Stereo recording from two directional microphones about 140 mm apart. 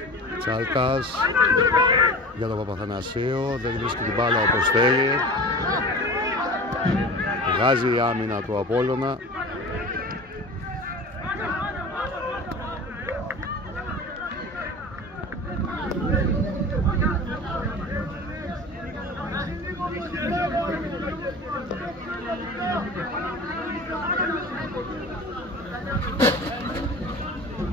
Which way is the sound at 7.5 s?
35° right (ahead or behind).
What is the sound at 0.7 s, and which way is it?
Speech, 40° right (ahead or behind).